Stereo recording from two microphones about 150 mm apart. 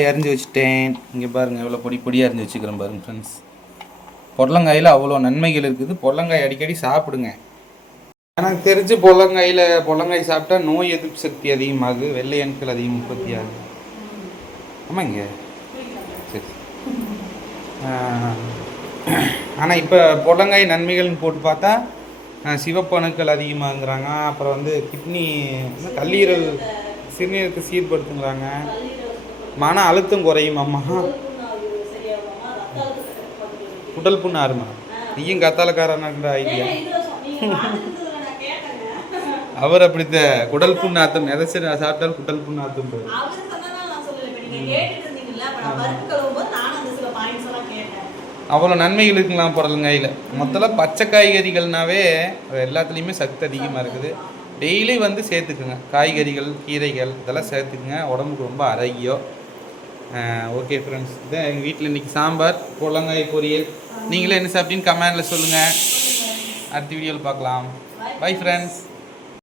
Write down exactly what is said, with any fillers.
அரிஞ்சு வச்சுட்டேன். இங்கே பாருங்கள் எவ்வளோ பொடி பொடியாக அரிஞ்சு வச்சுக்கிறேன் பாருங்கள் ஃப்ரெண்ட்ஸ். பொடலங்காயில் அவ்வளோ நன்மைகள் இருக்குது. பொடலங்காய் அடிக்கடி சாப்பிடுங்க. எனக்கு தெரிஞ்சு பொடலங்காயில் பொடலங்காய் சாப்பிட்டா நோய் எதிர்ப்பு சக்தி அதிகமாகுது, வெள்ளை அணுக்கள் அதிகம் உற்பத்தி ஆகுது. ஆமாங்க சரி. ஆனால் இப்போ பொடலங்காய் நன்மைகள்னு போட்டு பார்த்தா சிவப்பு அணுக்கள் அதிகமாகுங்கிறாங்க. அப்புறம் வந்து கிட்னி கல்லீரல் சிறுநீருக்கு சீர்படுத்துங்கிறாங்க. மன அழுத்தம் குறையுமாம்மா, உடல் புண்ணு ஆறுமா. நீயும் கத்தாலக்காரனாக்குற ஐடியா. அவர் அப்படித்த குடல் புண்ணு ஆத்தம் எதை சரி சாப்பிட்டாலும் குடல் புண்ணு ஆத்தம். அவ்வளோ நன்மைகள் இருக்குங்களாம் பொடலங்காயில். மொத்தத்தில் பச்சை காய்கறிகள்னாவே எல்லாத்துலேயுமே சக்தி அதிகமாக இருக்குது. டெய்லி வந்து சேர்த்துக்குங்க. காய்கறிகள் கீரைகள் இதெல்லாம் சேர்த்துக்குங்க, உடம்புக்கு ரொம்ப ஆரோக்கியம். ஓகே ஃப்ரெண்ட்ஸ், இதான் எங்கள் வீட்டில் இன்றைக்கி சாம்பார் பொடலங்காய் பொரியல். நீங்களே என்ன சாப்பிட்டீங்கன்னு கமெண்டில் சொல்லுங்கள். அடுத்த வீடியோவில் பார்க்கலாம். Bye friends.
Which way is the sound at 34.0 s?
10° left (ahead or behind).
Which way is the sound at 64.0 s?
5° right (ahead or behind).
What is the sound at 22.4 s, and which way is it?
A man's voice, 5° left (ahead or behind).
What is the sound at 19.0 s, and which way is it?
A man's voice, 10° left (ahead or behind).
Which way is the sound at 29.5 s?
10° left (ahead or behind).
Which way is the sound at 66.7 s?
5° right (ahead or behind).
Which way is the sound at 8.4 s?
20° left (ahead or behind).